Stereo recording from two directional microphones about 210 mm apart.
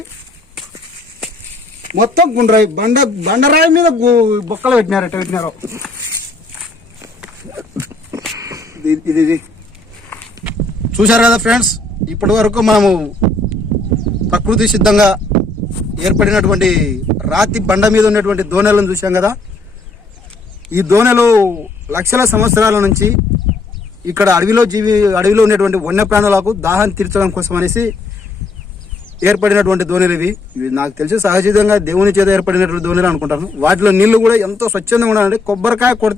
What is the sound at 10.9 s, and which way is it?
A man's voice, 5° right (ahead or behind).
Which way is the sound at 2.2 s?
35° right (ahead or behind).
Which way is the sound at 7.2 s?
15° right (ahead or behind).